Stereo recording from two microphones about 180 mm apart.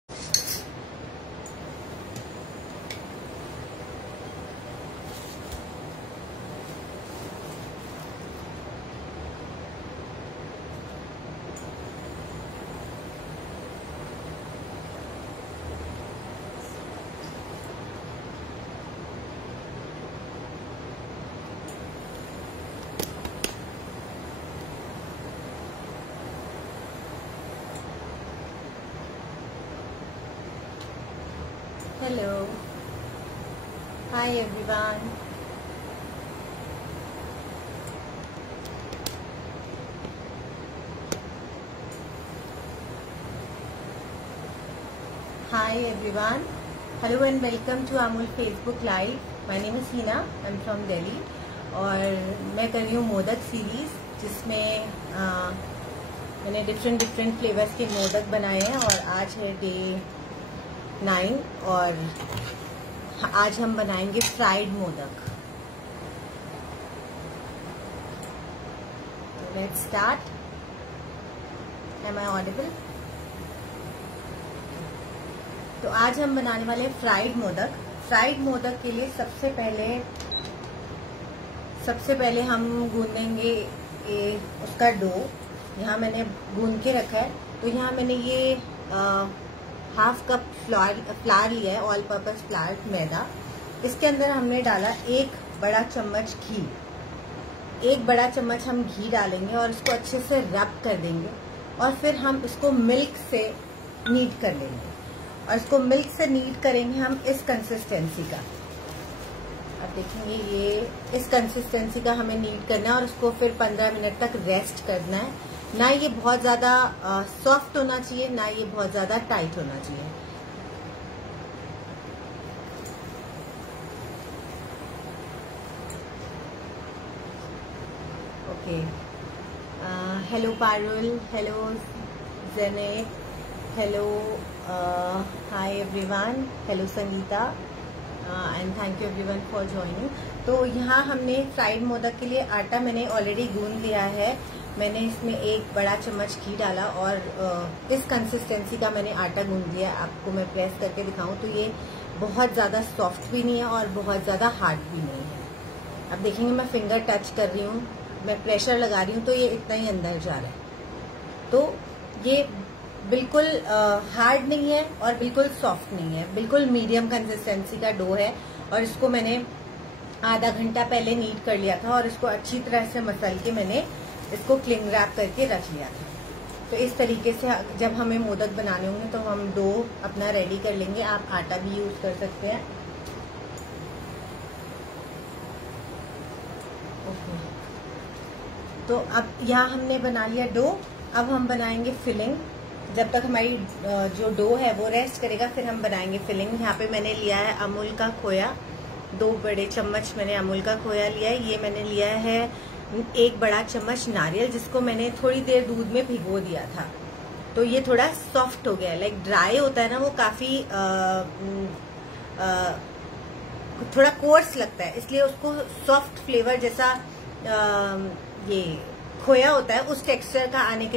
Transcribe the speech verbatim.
Hello, hi everyone. Hi everyone. Hello and welcome to Amul Facebook Live. My name is Hina. I'm from Delhi और मैं कर रही हूँ modak series जिसमें आ, मैंने डिफरेंट डिफरेंट फ्लेवर्स के मोदक बनाए हैं और आज है डे नाइन और आज हम बनाएंगे fried modak. Let's start. M I audible? तो आज हम बनाने वाले हैं फ्राइड मोदक। फ्राइड मोदक के लिए सबसे पहले सबसे पहले हम गूंदेंगे उसका डो। यहाँ मैंने गूंद के रखा है। तो यहाँ मैंने ये आ, हाफ कप फ्लावर फ्लावर लिया है, ऑल पर्पस फ्लावर मैदा। इसके अंदर हमने डाला एक बड़ा चम्मच घी। एक बड़ा चम्मच हम घी डालेंगे और इसको अच्छे से रब कर देंगे और फिर हम इसको मिल्क से नीड कर लेंगे और इसको मिल्क से नीड करेंगे हम इस कंसिस्टेंसी का। अब देखेंगे ये इस कंसिस्टेंसी का हमें नीड करना है और उसको फिर पंद्रह मिनट तक रेस्ट करना है। ना ये बहुत ज्यादा सॉफ्ट होना चाहिए, ना ये बहुत ज्यादा टाइट होना चाहिए। Okay, hello Parul, hello जनेब, hello hi everyone, hello Sangeeta and thank you everyone for joining. तो यहाँ हमने फ्राइड मोदक के लिए आटा मैंने ऑलरेडी गूंद लिया है। मैंने इसमें एक बड़ा चम्मच घी डाला और इस कंसिस्टेंसी का मैंने आटा गूंद लिया। आपको मैं प्रेस करके दिखाऊं तो ये बहुत ज़्यादा सॉफ्ट भी नहीं है और बहुत ज़्यादा हार्ड भी नहीं है। अब देखेंगे मैं फिंगर टच कर रही हूँ, मैं प्रेशर लगा रही हूँ तो ये इतना ही अंदर जा रहा है। तो ये बिल्कुल हार्ड नहीं है और बिल्कुल सॉफ्ट नहीं है, बिल्कुल मीडियम कंसिस्टेंसी का डो है। और इसको मैंने आधा घंटा पहले नीड कर लिया था और इसको अच्छी तरह से मसल के मैंने इसको क्लिंग रैप करके रख लिया था। तो इस तरीके से जब हमें मोदक बनाने होंगे तो हम डो अपना रेडी कर लेंगे। आप आटा भी यूज कर सकते हैं। ओके, तो अब यहाँ हमने बना लिया डो। अब हम बनाएंगे फिलिंग। जब तक हमारी जो डो है वो रेस्ट करेगा फिर हम बनाएंगे फिलिंग। यहाँ पे मैंने लिया है अमूल का खोया, दो बड़े चम्मच मैंने अमूल का खोया लिया है। ये मैंने लिया है एक बड़ा चम्मच नारियल जिसको मैंने थोड़ी देर दूध में भिगो दिया था। तो ये थोड़ा सॉफ्ट हो गया, लाइक ड्राई होता है ना वो काफी आ, आ, थोड़ा कोर्स लगता है, इसलिए उसको सॉफ्ट फ्लेवर जैसा आ, ये खोया होता है उस टेक्सचर का आने के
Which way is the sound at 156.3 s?
25° left (ahead or behind).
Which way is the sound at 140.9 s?
25° left (ahead or behind).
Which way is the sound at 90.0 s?
20° left (ahead or behind).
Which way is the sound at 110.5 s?
20° left (ahead or behind).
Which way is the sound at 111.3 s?
25° left (ahead or behind).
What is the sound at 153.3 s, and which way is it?
A woman's voice, 25° left (ahead or behind).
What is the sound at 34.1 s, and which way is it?
A woman's voice, 20° left (ahead or behind).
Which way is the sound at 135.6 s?
20° left (ahead or behind).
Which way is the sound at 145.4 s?
25° left (ahead or behind).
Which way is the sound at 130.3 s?
20° left (ahead or behind).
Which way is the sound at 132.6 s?
20° left (ahead or behind).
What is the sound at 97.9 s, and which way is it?
A woman's voice, 25° left (ahead or behind).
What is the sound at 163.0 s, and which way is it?
A woman's voice, 25° left (ahead or behind).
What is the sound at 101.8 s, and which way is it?
A woman's voice, 20° left (ahead or behind).